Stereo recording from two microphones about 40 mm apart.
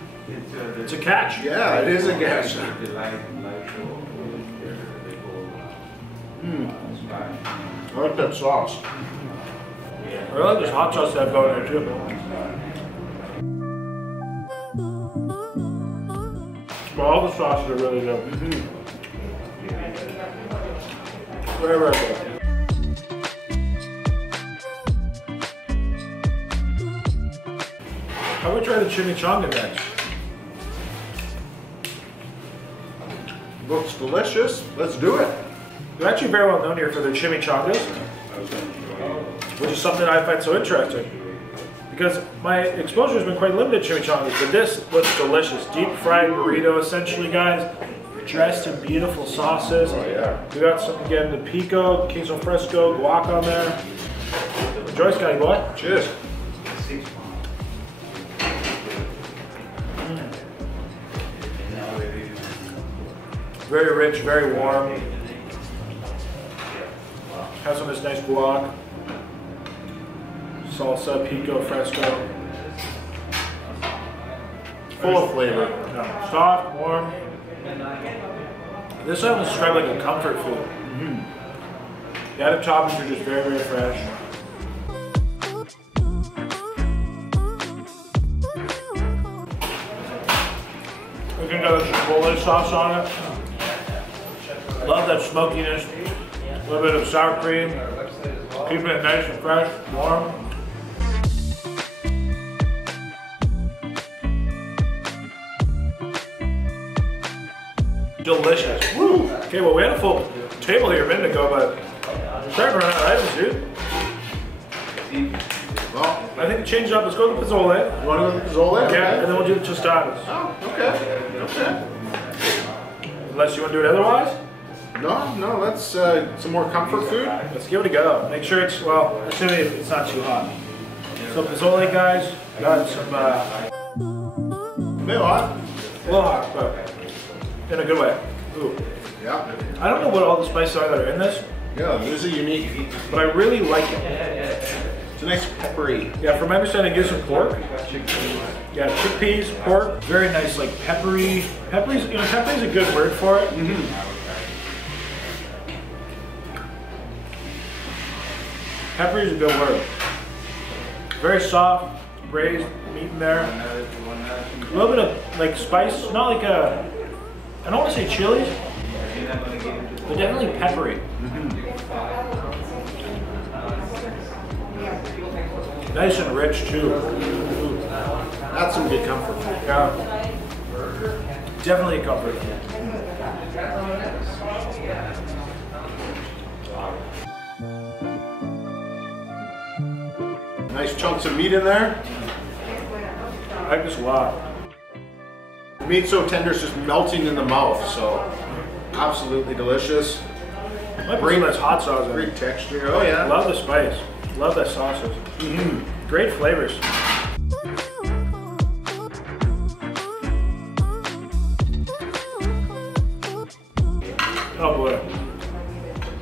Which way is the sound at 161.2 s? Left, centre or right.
Centre.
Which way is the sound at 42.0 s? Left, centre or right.
Centre.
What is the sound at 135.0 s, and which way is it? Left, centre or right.
Speech, left.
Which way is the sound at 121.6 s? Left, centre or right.
Centre.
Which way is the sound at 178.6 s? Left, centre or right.
Left.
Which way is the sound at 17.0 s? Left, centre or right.
Centre.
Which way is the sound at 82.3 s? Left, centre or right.
Centre.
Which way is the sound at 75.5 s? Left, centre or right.
Centre.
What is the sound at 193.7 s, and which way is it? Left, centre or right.
A man's voice, centre.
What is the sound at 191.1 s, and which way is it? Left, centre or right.
Speech, centre.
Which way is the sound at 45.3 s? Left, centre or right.
Centre.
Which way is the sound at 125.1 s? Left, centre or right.
Centre.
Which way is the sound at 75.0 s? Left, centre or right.
Centre.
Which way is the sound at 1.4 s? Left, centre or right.
Left.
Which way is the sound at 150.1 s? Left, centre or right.
Centre.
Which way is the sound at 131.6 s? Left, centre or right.
Centre.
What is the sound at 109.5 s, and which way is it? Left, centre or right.
Speech, centre.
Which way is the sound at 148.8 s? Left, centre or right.
Right.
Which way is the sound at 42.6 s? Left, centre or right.
Right.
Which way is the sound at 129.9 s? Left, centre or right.
Centre.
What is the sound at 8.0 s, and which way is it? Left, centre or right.
Speech, centre.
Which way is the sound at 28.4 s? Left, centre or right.
Centre.